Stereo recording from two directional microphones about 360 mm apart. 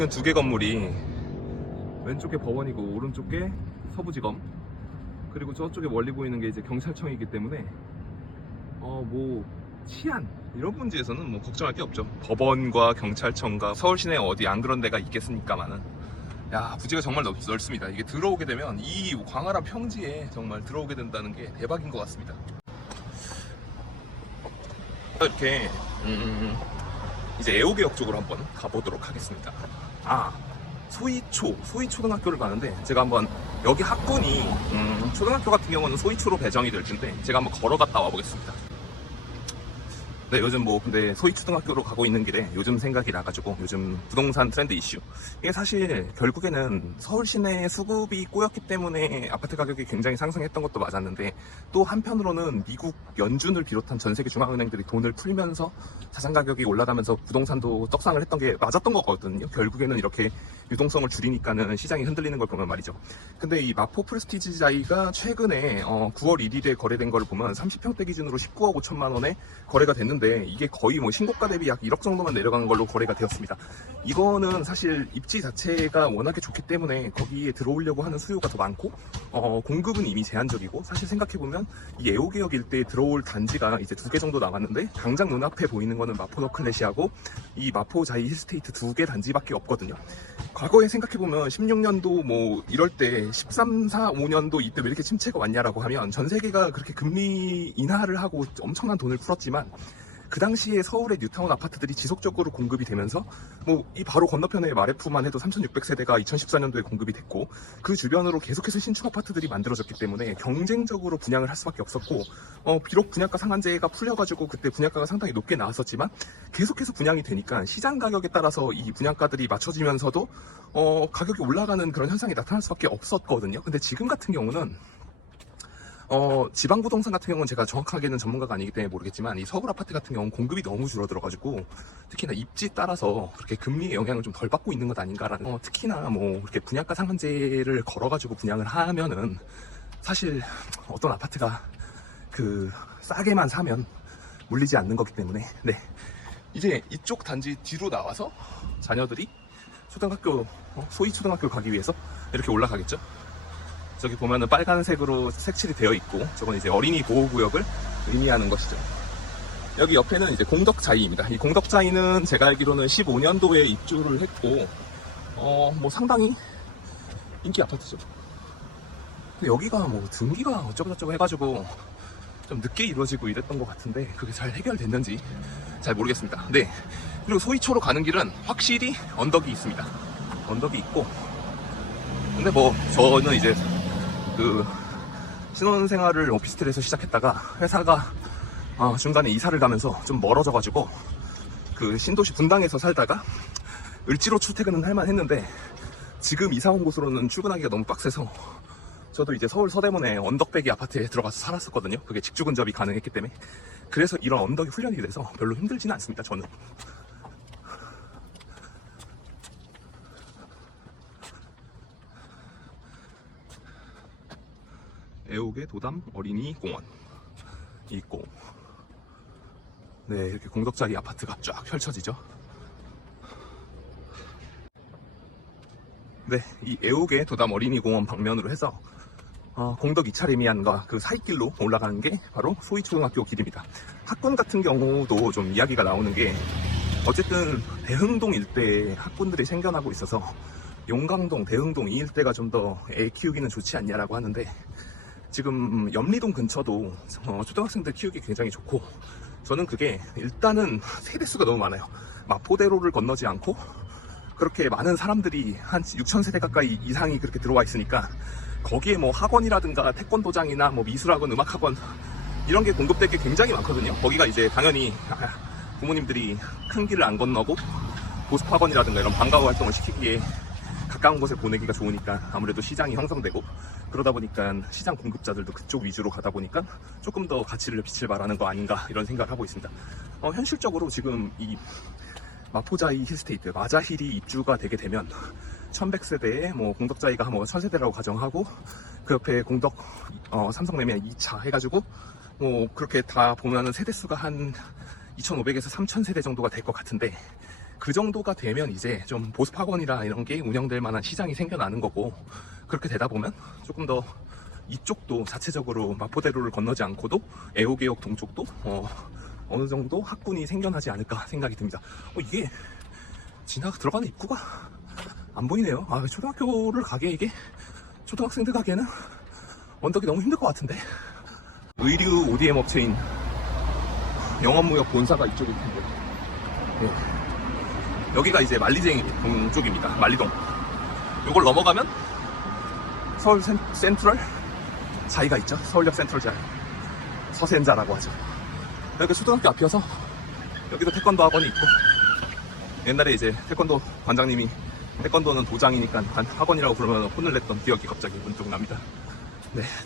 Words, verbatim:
두 개 건물이 왼쪽에 법원이고 오른쪽에 서부지검, 그리고 저쪽에 멀리 보이는 게 이제 경찰청이기 때문에 어 뭐 치안 이런 문제에서는 뭐 걱정할 게 없죠. 법원과 경찰청과 서울 시내에 어디 안 그런 데가 있겠습니까만은, 야, 부지가 정말 넓, 넓습니다. 이게 들어오게 되면 이 광활한 평지에 정말 들어오게 된다는 게 대박인 것 같습니다. 이렇게 음, 이제 애호개역 쪽으로 한번 가보도록 하겠습니다. 아, 소이초, 소이초등학교를 가는데 제가 한번 여기 학군이 음, 초등학교 같은 경우는 소이초로 배정이 될 텐데 제가 한번 걸어 갔다 와 보겠습니다. 네, 요즘 뭐 근데 소이초등학교로 가고 있는 길에 요즘 생각이 나가지고 요즘 부동산 트렌드 이슈, 이게 사실 결국에는 서울 시내 수급이 꼬였기 때문에 아파트 가격이 굉장히 상승했던 것도 맞았는데, 또 한편으로는 미국 연준을 비롯한 전 세계 중앙은행들이 돈을 풀면서 자산 가격이 올라가면서 부동산도 떡상을 했던 게 맞았던 거거든요. 결국에는 이렇게 유동성을 줄이니까는 시장이 흔들리는 걸 보면 말이죠. 근데 이 마포 프레스티지자이가 최근에 어 구월 일일에 거래된 걸 보면 삼십 평대 기준으로 십구억 오천만 원에 거래가 됐는데, 이게 거의 뭐 신고가 대비 약 일억 정도만 내려가는 걸로 거래가 되었습니다. 이거는 사실 입지 자체가 워낙에 좋기 때문에 거기에 들어오려고 하는 수요가 더 많고 어 공급은 이미 제한적이고, 사실 생각해보면 이 애호개역 일대에 들어올 단지가 이제 두 개 정도 남았는데 당장 눈앞에 보이는 거는 마포 너클렛이하고 이 마포 자이 힐스테이트 두 개 단지밖에 없거든요. 과거에 생각해보면 십육 년도 뭐 이럴 때 십삼, 사, 오 년도 이때 왜 이렇게 침체가 왔냐라고 하면 전 세계가 그렇게 금리 인하를 하고 엄청난 돈을 풀었지만 그 당시에 서울의 뉴타운 아파트들이 지속적으로 공급이 되면서 뭐 이 바로 건너편에 마레프만 해도 삼천육백 세대가 이천십사 년도에 공급이 됐고, 그 주변으로 계속해서 신축 아파트들이 만들어졌기 때문에 경쟁적으로 분양을 할 수밖에 없었고, 어 비록 분양가 상한제가 풀려가지고 그때 분양가가 상당히 높게 나왔었지만 계속해서 분양이 되니까 시장 가격에 따라서 이 분양가들이 맞춰지면서도 어 가격이 올라가는 그런 현상이 나타날 수밖에 없었거든요. 근데 지금 같은 경우는 어, 지방 부동산 같은 경우는 제가 정확하게는 전문가가 아니기 때문에 모르겠지만 이 서울 아파트 같은 경우는 공급이 너무 줄어들어가지고 특히나 입지 따라서 그렇게 금리의 영향을 좀 덜 받고 있는 것 아닌가라는, 어, 특히나 뭐 이렇게 분양가 상한제를 걸어가지고 분양을 하면은 사실 어떤 아파트가 그 싸게만 사면 물리지 않는 거기 때문에, 네, 이제 이쪽 단지 뒤로 나와서 자녀들이 초등학교, 어, 소위 초등학교 가기 위해서 이렇게 올라가겠죠. 저기 보면은 빨간색으로 색칠이 되어 있고, 저건 이제 어린이 보호구역을 의미하는 것이죠. 여기 옆에는 이제 공덕자이입니다. 이 공덕자이는 제가 알기로는 십오 년도에 입주를 했고, 어, 뭐 상당히 인기 아파트죠. 근데 여기가 뭐 등기가 어쩌고저쩌고 해가지고 좀 늦게 이루어지고 이랬던 것 같은데 그게 잘 해결됐는지 잘 모르겠습니다. 네. 그리고 소이초로 가는 길은 확실히 언덕이 있습니다. 언덕이 있고, 근데 뭐 저는 이제 그 신혼생활을 오피스텔에서 시작했다가 회사가 어 중간에 이사를 가면서 좀 멀어져가지고 그 신도시 분당에서 살다가 을지로 출퇴근은 할만했는데 지금 이사 온 곳으로는 출근하기가 너무 빡세서 저도 이제 서울 서대문에 언덕배기 아파트에 들어가서 살았었거든요. 그게 직주 근접이 가능했기 때문에. 그래서 이런 언덕이 훈련이 돼서 별로 힘들지는 않습니다, 저는. 애옥의 도담 어린이 공원이 있고, 네, 이렇게 공덕자리 아파트가 쫙 펼쳐지죠. 네, 이 애옥의 도담 어린이 공원 방면으로 해서 어, 공덕 이차레미안과 그 사이길로 올라가는 게 바로 소희초등학교 길입니다. 학군 같은 경우도 좀 이야기가 나오는 게, 어쨌든 대흥동 일대에 학군들이 생겨나고 있어서 용강동, 대흥동 이 일대가 좀 더 애 키우기는 좋지 않냐라고 하는데, 지금 염리동 근처도 어, 초등학생들 키우기 굉장히 좋고, 저는 그게 일단은 세대수가 너무 많아요. 마포대로를 건너지 않고 그렇게 많은 사람들이 한 육천 세대 가까이 이상이 그렇게 들어와 있으니까, 거기에 뭐 학원이라든가 태권도장이나 뭐 미술학원, 음악학원 이런 게 공급될 게 굉장히 많거든요. 거기가 이제 당연히 부모님들이 큰 길을 안 건너고 보습학원이라든가 이런 방과후 활동을 시키기에 가까운 곳에 보내기가 좋으니까 아무래도 시장이 형성되고, 그러다 보니까 시장 공급자들도 그쪽 위주로 가다 보니까 조금 더 가치를 빛을 발하는 거 아닌가 이런 생각을 하고 있습니다. 어, 현실적으로 지금 이 마포자이 힐스테이트, 마자힐이 입주가 되게 되면 천백 세대에 뭐 공덕자이가 뭐 천 세대라고 가정하고, 그 옆에 공덕 어, 삼성레미안 이 차 해가지고 뭐 그렇게 다 보면은 세대수가 한 이천오백에서 삼천 세대 정도가 될 것 같은데, 그 정도가 되면 이제 좀 보습학원이라 이런 게 운영될 만한 시장이 생겨나는 거고, 그렇게 되다 보면 조금 더 이쪽도 자체적으로 마포대로를 건너지 않고도 애호개역 동쪽도 어, 어느 정도 학군이 생겨나지 않을까 생각이 듭니다. 어, 이게 지나가 들어가는 입구가 안 보이네요. 아, 초등학교를 가기에 이게 초등학생들 가기에는 언덕이 너무 힘들 것 같은데. 의류 오디엠 업체인 영업무역 본사가 이쪽에 있는데, 네. 여기가 이제 만리쟁이 동쪽입니다. 만리동. 이걸 넘어가면 서울 센, 센트럴 자이가 있죠. 서울역 센트럴 자이, 서센자라고 하죠. 여기가 초등학교 앞이어서 여기도 태권도 학원이 있고, 옛날에 이제 태권도 관장님이 태권도는 도장이니까 학원이라고 부르면 혼을 냈던 기억이 갑자기 문득 납니다. 네,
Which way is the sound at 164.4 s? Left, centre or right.
Left.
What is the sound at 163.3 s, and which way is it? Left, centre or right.
Speech, centre.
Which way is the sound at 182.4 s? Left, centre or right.
Centre.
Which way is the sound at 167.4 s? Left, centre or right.
Centre.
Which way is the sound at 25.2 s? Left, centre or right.
Centre.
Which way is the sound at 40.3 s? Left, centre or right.
Centre.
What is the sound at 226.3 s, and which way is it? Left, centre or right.
Speech, centre.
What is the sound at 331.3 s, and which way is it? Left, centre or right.
A man's voice, centre.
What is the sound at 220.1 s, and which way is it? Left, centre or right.
Speech, centre.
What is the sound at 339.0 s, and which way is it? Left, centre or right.
Speech, centre.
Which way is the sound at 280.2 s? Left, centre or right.
Centre.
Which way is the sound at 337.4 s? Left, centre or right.
Centre.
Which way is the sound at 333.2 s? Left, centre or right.
Centre.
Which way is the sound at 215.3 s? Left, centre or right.
Centre.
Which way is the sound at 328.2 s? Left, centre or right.
Centre.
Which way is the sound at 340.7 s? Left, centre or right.
Centre.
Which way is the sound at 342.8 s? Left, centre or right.
Centre.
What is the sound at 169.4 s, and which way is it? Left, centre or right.
Speech, centre.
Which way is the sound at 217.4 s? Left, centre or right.
Centre.